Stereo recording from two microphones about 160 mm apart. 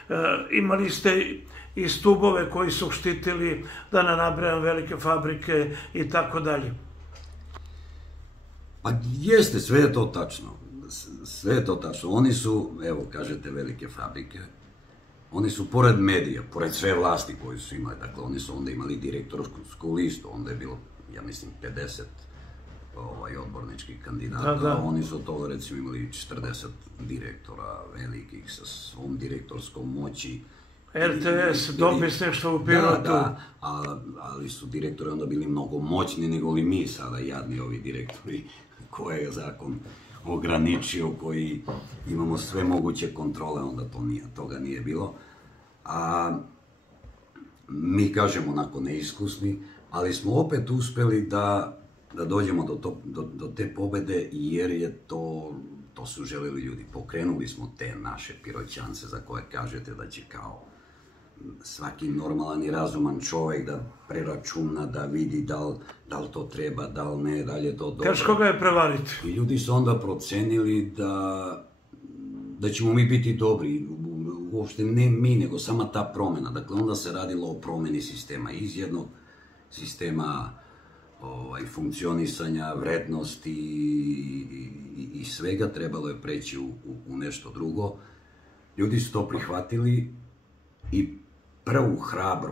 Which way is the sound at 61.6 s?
Centre (ahead or behind).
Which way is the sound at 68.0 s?
15° left (ahead or behind).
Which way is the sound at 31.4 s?
5° right (ahead or behind).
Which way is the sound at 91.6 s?
5° left (ahead or behind).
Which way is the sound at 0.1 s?
Centre (ahead or behind).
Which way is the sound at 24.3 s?
25° right (ahead or behind).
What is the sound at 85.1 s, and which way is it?
Speech, centre (ahead or behind).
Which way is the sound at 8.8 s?
Centre (ahead or behind).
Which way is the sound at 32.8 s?
Centre (ahead or behind).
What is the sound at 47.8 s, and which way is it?
Speech, 5° right (ahead or behind).